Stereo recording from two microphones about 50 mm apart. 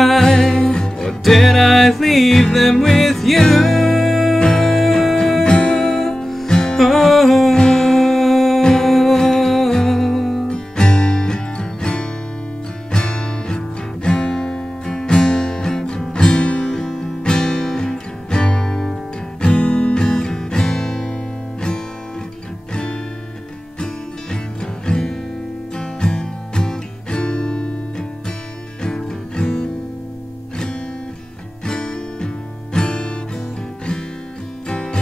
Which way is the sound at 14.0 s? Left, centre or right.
Centre.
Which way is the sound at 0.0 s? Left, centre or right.
Centre.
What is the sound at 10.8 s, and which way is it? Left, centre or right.
Music, centre.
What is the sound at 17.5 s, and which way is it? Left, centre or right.
Music, centre.